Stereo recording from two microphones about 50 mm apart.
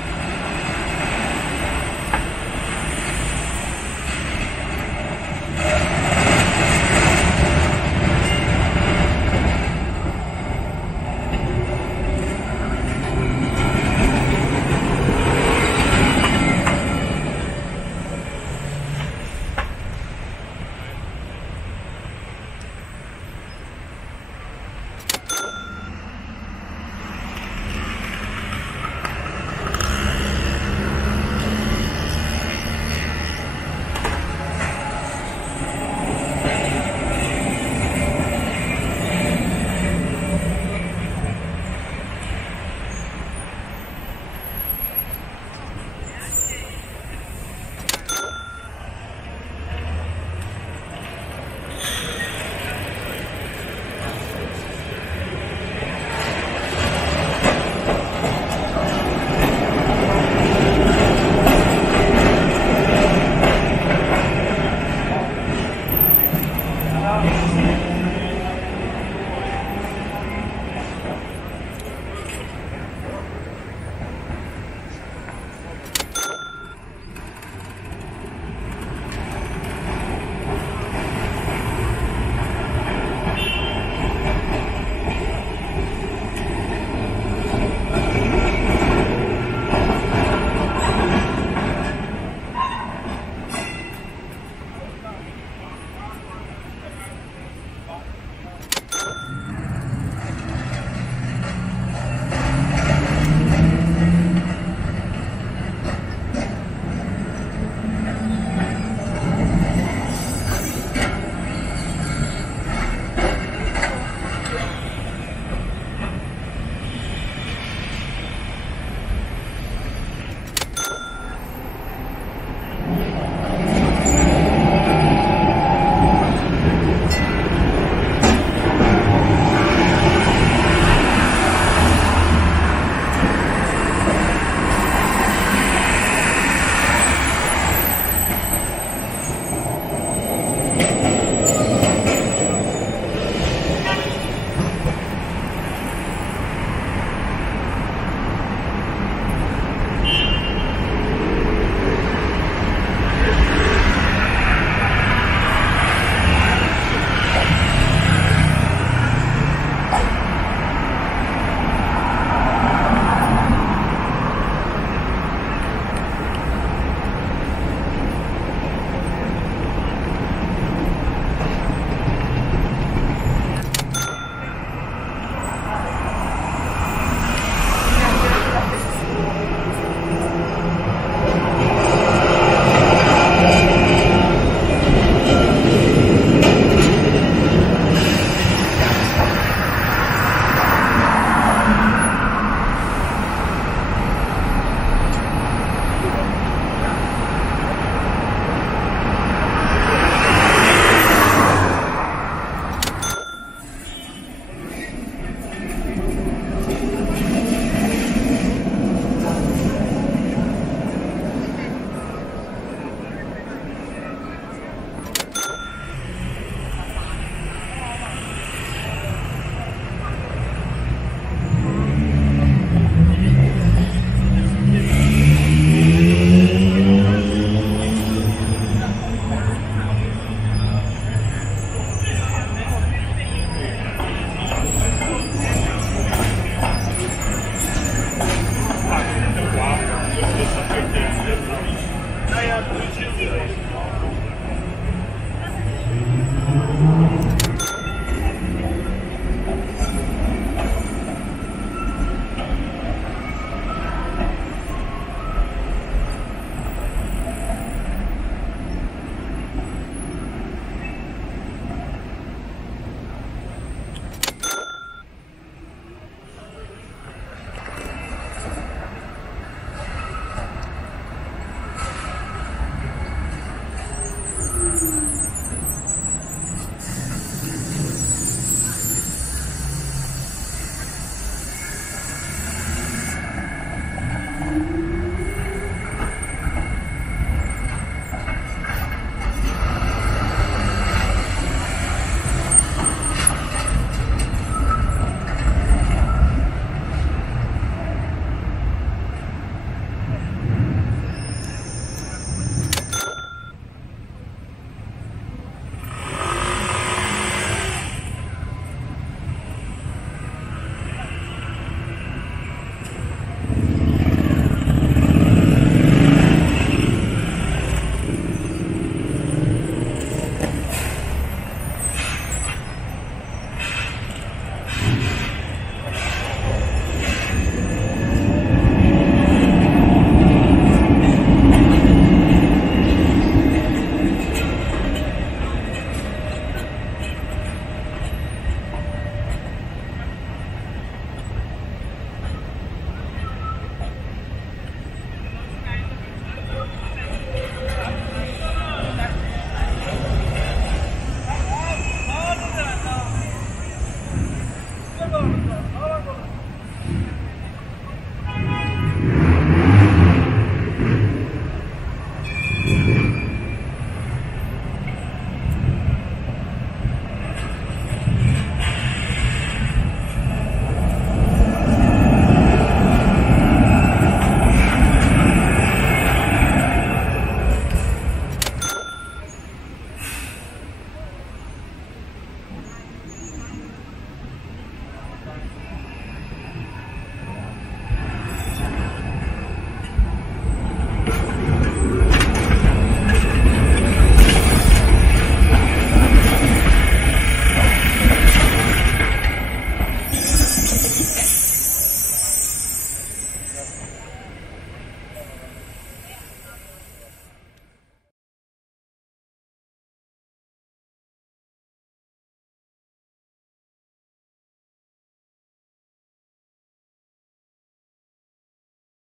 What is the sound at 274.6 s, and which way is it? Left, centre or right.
Vehicle, centre.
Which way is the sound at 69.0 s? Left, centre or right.
Centre.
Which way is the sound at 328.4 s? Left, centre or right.
Centre.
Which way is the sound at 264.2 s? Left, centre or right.
Centre.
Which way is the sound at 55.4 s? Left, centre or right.
Left.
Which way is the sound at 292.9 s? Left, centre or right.
Left.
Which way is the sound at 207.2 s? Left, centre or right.
Centre.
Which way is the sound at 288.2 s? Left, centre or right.
Centre.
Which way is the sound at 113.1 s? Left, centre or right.
Left.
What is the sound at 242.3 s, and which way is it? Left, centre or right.
Vehicle, centre.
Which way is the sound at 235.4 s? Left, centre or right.
Centre.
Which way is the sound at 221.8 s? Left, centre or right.
Centre.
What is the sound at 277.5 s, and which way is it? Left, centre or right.
Vehicle, centre.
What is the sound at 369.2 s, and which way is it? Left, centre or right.
Music, centre.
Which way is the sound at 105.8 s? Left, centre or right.
Centre.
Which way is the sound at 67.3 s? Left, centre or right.
Centre.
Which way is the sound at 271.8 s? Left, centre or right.
Centre.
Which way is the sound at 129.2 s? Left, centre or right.
Centre.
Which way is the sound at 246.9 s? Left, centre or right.
Centre.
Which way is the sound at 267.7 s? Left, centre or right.
Centre.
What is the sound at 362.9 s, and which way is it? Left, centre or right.
Train, centre.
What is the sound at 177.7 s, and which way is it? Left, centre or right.
Vehicle, centre.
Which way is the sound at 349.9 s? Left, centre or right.
Centre.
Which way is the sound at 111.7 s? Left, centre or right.
Centre.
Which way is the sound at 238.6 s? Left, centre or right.
Centre.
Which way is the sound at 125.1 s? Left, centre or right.
Left.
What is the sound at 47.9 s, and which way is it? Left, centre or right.
Vehicle, centre.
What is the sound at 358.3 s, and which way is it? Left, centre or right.
Vehicle, centre.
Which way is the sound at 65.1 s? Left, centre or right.
Centre.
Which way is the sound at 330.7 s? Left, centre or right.
Centre.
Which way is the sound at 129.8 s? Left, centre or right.
Centre.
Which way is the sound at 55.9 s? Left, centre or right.
Left.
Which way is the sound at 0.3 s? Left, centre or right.
Centre.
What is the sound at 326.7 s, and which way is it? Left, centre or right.
Train, centre.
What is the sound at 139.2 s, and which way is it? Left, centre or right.
Train, centre.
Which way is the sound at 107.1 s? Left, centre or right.
Centre.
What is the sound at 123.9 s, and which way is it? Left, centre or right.
Vehicle, centre.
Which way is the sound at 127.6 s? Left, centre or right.
Centre.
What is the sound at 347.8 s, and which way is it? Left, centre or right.
Vehicle, left.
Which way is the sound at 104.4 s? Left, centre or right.
Centre.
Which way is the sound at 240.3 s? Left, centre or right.
Centre.